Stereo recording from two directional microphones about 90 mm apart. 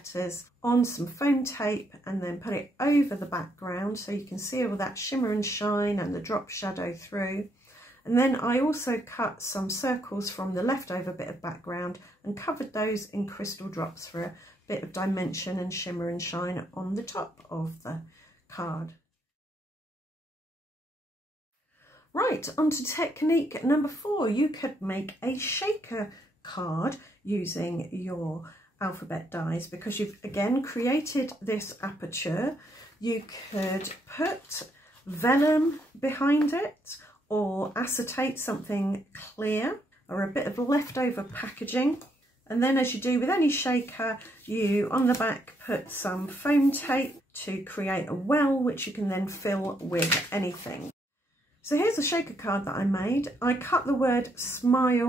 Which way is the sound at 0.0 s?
30° left (ahead or behind).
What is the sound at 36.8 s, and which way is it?
Speech, 25° left (ahead or behind).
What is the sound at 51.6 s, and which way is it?
Speech, 25° left (ahead or behind).